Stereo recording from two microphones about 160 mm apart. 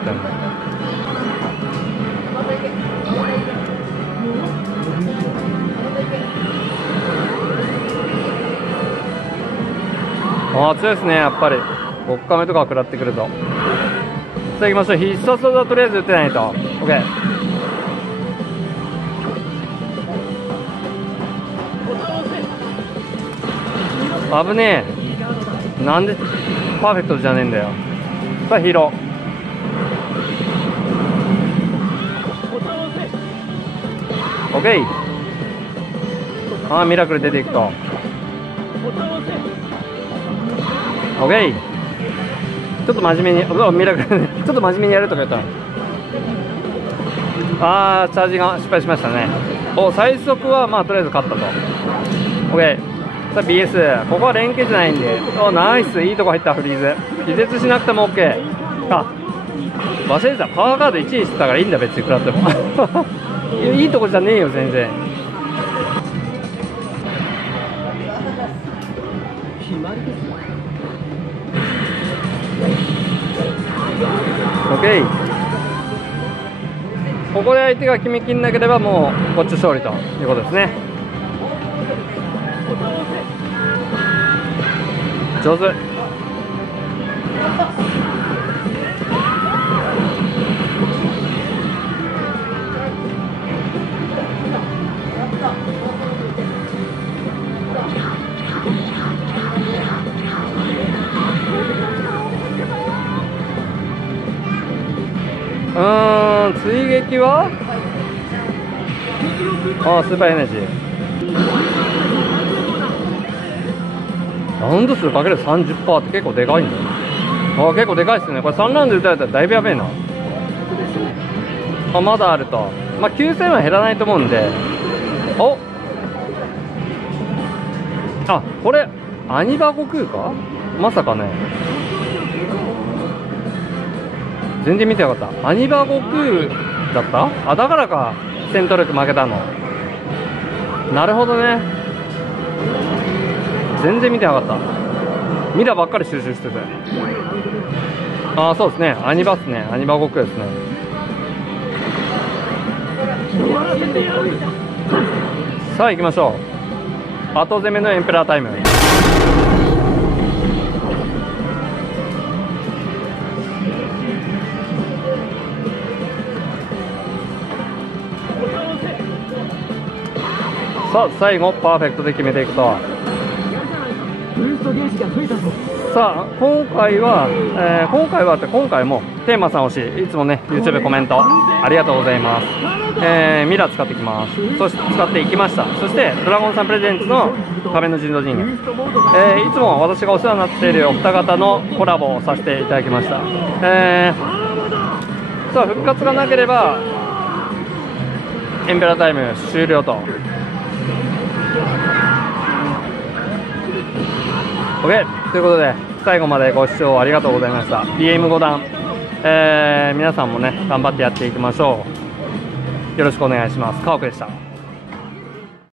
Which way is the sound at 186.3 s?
15° left (ahead or behind).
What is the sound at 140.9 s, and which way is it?
Speech, 10° left (ahead or behind).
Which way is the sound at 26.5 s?
25° left (ahead or behind).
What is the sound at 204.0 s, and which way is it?
Smash, 25° left (ahead or behind).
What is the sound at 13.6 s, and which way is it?
Music, 25° left (ahead or behind).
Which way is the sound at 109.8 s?
15° left (ahead or behind).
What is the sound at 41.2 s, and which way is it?
Speech, 5° left (ahead or behind).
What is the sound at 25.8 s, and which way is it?
A man's voice, 10° left (ahead or behind).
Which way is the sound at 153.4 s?
25° left (ahead or behind).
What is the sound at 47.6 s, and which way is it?
Speech, 5° right (ahead or behind).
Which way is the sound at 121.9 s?
10° left (ahead or behind).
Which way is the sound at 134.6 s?
10° left (ahead or behind).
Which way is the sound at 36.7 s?
10° left (ahead or behind).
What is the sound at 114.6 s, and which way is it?
Speech, 5° left (ahead or behind).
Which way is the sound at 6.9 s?
25° left (ahead or behind).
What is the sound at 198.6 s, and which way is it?
Speech, centre (ahead or behind).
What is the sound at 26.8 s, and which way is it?
A man's voice, 10° left (ahead or behind).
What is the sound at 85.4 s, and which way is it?
Speech, 5° left (ahead or behind).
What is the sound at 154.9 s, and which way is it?
Music, 25° left (ahead or behind).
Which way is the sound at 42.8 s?
15° left (ahead or behind).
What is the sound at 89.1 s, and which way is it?
Music, 25° left (ahead or behind).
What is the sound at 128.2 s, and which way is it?
Speech, 10° left (ahead or behind).